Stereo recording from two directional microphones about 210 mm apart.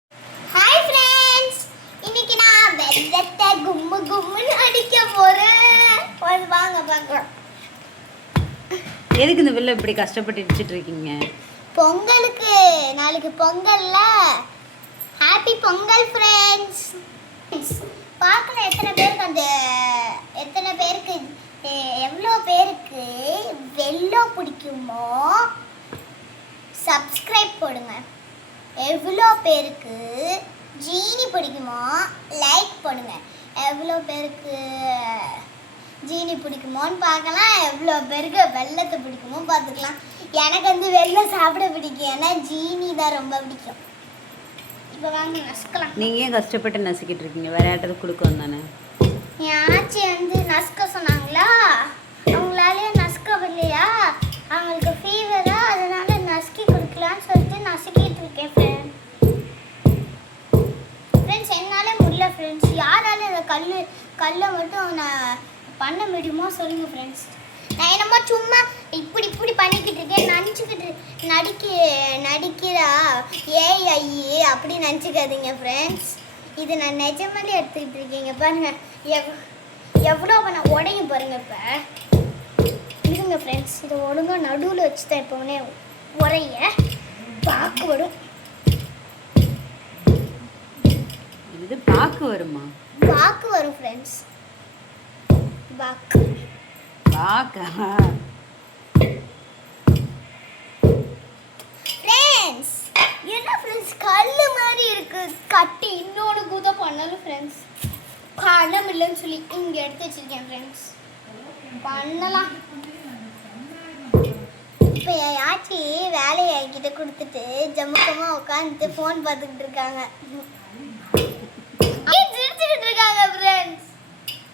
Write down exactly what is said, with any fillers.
Hi friends, இன்னைக்கு நான் வெள்ளத்தை கும்மு கும்முன்னு அடிக்க போறேன். வாங்க பார்க்கலாம். எதுக்கு இந்த வெள்ளம் இப்படி கஷ்டப்பட்டு அடிச்சிட்டு இருக்கீங்க? பொங்கலுக்கு, நாளைக்கு பொங்கல்ல. Happy Pongal friends. பார்க்கலாம் எத்தனை பேருக்கு அந்த எத்தனை பேருக்கு எவ்வளோ பேருக்கு வெள்ளம் பிடிக்குமோ சப்ஸ்கிரைப் போடுங்க. எவ்வளோ பேருக்கு ஜீனி பிடிக்குமோ லைக் போடுங்க. எவ்வளோ பேருக்கு ஜீனி பிடிக்குமோன்னு பார்க்கலாம். எவ்வளோ பேருக்கு வெள்ளத்தை பிடிக்குமோ பார்த்துக்கலாம். எனக்கு வந்து வெள்ளம் சாப்பிட பிடிக்கும், ஏன்னா ஜீனி தான் ரொம்ப பிடிக்கும். இப்போ வாங்க நசுக்கலாம். நீங்கள் ஏன் கஷ்டப்பட்டு நசுக்கிட்டு இருக்கீங்க? வேற யார்கிட்ட கொடுக்க வந்தானே? என் ஆச்சி வந்து நசுக்க சொன்னாங்களா, அவங்களாலே நசுக்க வரலையா, அவங்களுக்கு ஃபீவரா, அதனால நசுக்கி கொடுக்கலான்னு சொல்லிட்டு நசுக்கிட்டு இருக்கேன் ஃப்ரெண்ட். ஃப்ரெண்ட்ஸ் என்னாலே முடியல ஃப்ரெண்ட்ஸ். யாரால அந்த கல் கல்லை மட்டும் நான் பண்ண முடியுமோ சொல்லுங்க ஃப்ரெண்ட்ஸ். நான் என்னமோ சும்மா இப்படி இப்படி பண்ணிக்கிட்டு இருக்கேன், நினச்சிக்கிட்டு நடிக்க நடிக்கிறா ஏஐ அப்படி நினச்சிக்காதீங்க ஃப்ரெண்ட்ஸ். இது நான் நிஜமாலே எடுத்துக்கிட்டு இருக்கீங்க பாருங்க. எவ் எவ்வளோ நான் உடையும் பாருங்க. இப்போ இருங்க ஃப்ரெண்ட்ஸ், இதை ஒழுங்காக நடுவில் வச்சு தான் இப்போனே உரைய பாக்கு வரும். இது பாக்கு வருமா? பாக்கு வரும் ஃப்ரெண்ட்ஸ். பாக்கு பாக்கா ஃப்ரெண்ட்ஸ். என்ன ஃப்ரெண்ட்ஸ் கல்லு மாதிரி இருக்கு, கட்டி இன்னொன்று கூத பண்ணணும் ஃப்ரெண்ட்ஸ். காலம் இல்லைன்னு சொல்லி இங்கே எடுத்து வச்சிருக்கேன் ஃப்ரெண்ட்ஸ். பண்ணலாம். இப்போ யாச்சி வேலையை கிட்ட கொடுத்துட்டு ஜம்முக்கமாக உட்காந்துட்டு ஃபோன் பார்த்துக்கிட்டு இருக்காங்க.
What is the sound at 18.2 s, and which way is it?
A child's voice, 10° left (ahead or behind).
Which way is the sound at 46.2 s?
5° left (ahead or behind).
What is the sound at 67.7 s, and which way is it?
A child's voice, 50° left (ahead or behind).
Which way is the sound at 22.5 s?
10° left (ahead or behind).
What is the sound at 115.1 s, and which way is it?
A child's voice, 15° left (ahead or behind).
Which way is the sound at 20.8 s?
15° left (ahead or behind).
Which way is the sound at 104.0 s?
15° left (ahead or behind).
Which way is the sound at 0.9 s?
15° left (ahead or behind).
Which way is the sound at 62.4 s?
5° left (ahead or behind).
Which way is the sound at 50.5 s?
10° left (ahead or behind).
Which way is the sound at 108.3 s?
25° left (ahead or behind).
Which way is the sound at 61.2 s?
15° left (ahead or behind).